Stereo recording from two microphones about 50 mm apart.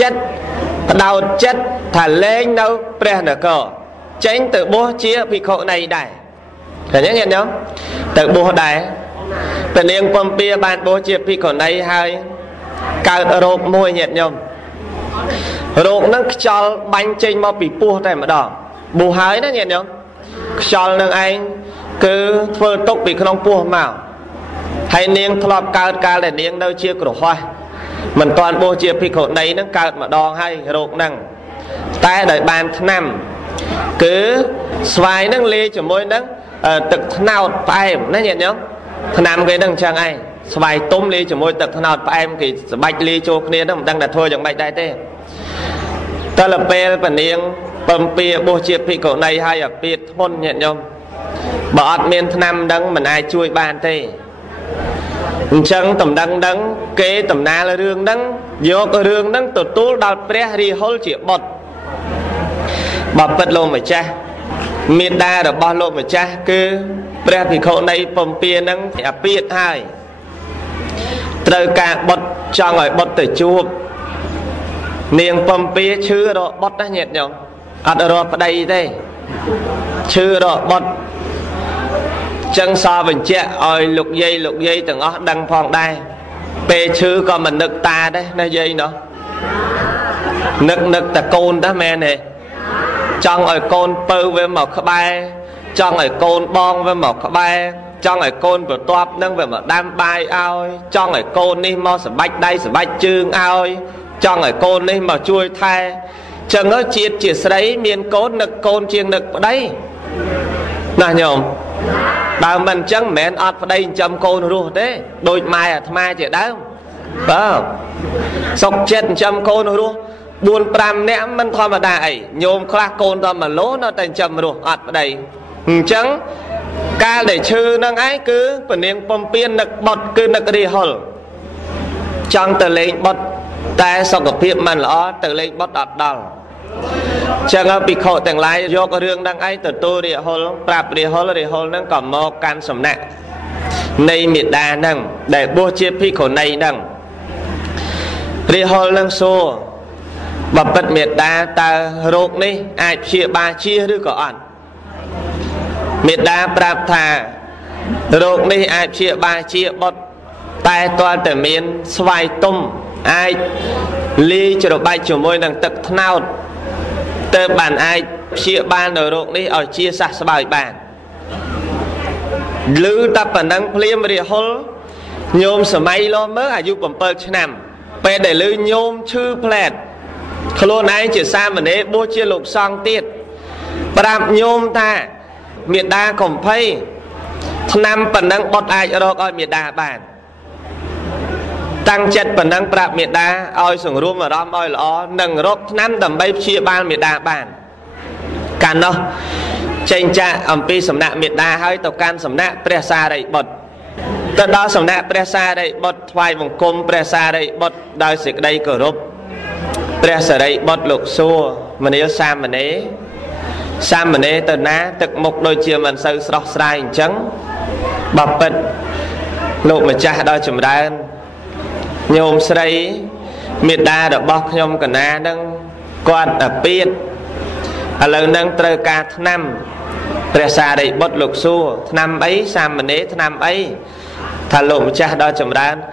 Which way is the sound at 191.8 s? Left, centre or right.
Centre.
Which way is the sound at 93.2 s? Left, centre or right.
Centre.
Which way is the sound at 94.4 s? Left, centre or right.
Centre.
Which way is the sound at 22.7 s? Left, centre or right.
Centre.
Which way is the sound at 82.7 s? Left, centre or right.
Centre.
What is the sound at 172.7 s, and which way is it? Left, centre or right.
A man's voice, centre.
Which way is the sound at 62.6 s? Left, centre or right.
Centre.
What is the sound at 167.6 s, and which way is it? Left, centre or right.
A man's voice, centre.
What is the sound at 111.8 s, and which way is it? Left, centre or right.
Speech, left.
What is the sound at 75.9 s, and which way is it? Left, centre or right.
A man's voice, right.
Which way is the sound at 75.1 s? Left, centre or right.
Centre.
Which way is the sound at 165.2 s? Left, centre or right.
Centre.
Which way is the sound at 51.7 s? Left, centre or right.
Centre.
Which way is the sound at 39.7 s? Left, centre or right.
Right.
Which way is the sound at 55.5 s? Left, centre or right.
Centre.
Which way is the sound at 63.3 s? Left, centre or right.
Centre.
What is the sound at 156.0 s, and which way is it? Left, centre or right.
A man's voice, centre.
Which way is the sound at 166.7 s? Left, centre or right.
Left.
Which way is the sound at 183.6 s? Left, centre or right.
Centre.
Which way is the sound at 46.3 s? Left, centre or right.
Centre.